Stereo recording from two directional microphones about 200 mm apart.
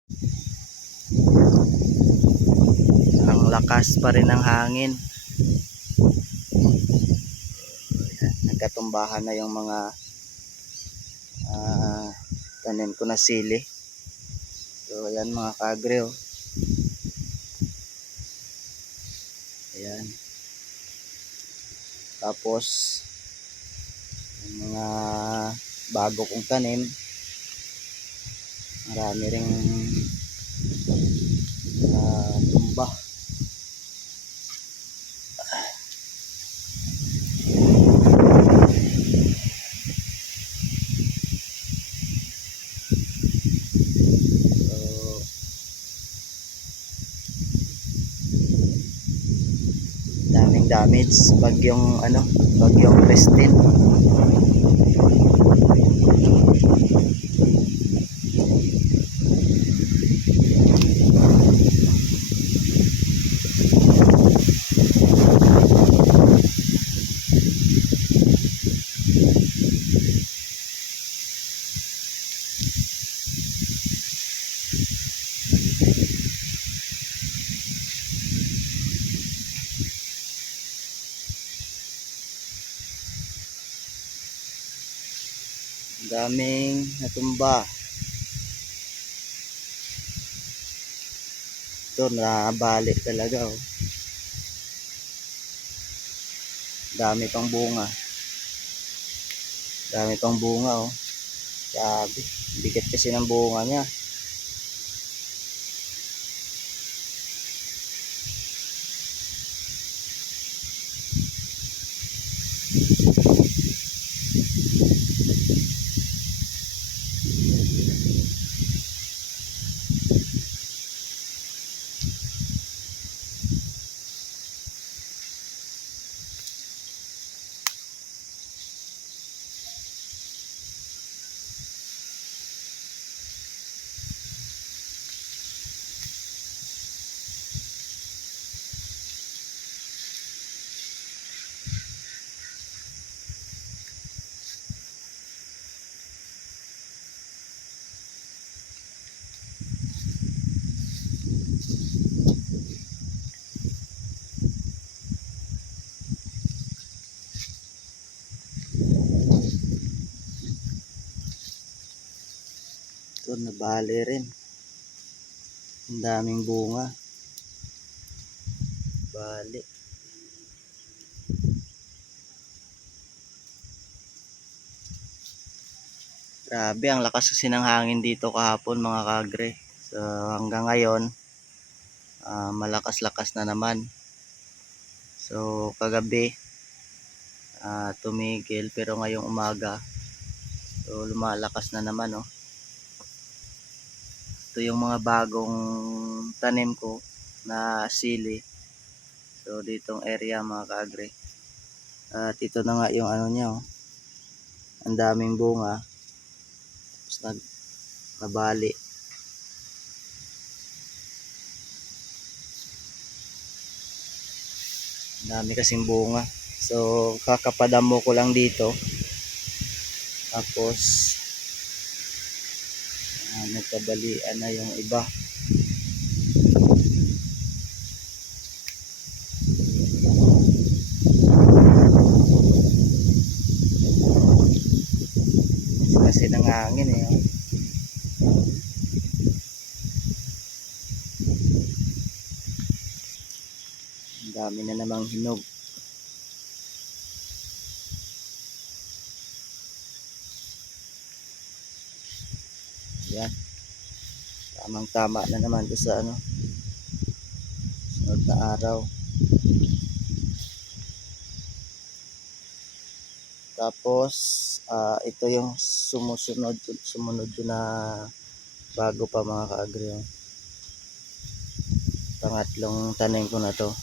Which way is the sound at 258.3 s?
15° left (ahead or behind).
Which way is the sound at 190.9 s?
Centre (ahead or behind).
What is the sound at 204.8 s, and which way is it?
Speech, 10° left (ahead or behind).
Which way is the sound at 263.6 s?
15° left (ahead or behind).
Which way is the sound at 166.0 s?
5° left (ahead or behind).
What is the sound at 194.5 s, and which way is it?
Speech, 5° left (ahead or behind).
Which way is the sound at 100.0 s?
10° left (ahead or behind).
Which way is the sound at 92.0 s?
10° left (ahead or behind).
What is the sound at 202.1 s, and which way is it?
Speech, 20° left (ahead or behind).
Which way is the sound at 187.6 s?
Centre (ahead or behind).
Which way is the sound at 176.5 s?
10° left (ahead or behind).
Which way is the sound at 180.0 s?
Centre (ahead or behind).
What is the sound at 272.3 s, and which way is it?
Speech, 30° left (ahead or behind).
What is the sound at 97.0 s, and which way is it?
Speech, 10° left (ahead or behind).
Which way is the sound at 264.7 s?
15° left (ahead or behind).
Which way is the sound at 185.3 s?
Centre (ahead or behind).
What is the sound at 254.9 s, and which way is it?
Speech, 20° left (ahead or behind).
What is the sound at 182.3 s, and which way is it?
Speech, centre (ahead or behind).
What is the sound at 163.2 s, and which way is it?
Speech, 15° left (ahead or behind).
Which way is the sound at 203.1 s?
10° left (ahead or behind).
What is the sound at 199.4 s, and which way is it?
Speech, centre (ahead or behind).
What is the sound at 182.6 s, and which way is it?
Speech, 5° left (ahead or behind).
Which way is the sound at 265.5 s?
35° left (ahead or behind).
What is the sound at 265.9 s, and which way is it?
Cricket, 15° left (ahead or behind).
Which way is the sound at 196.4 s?
15° left (ahead or behind).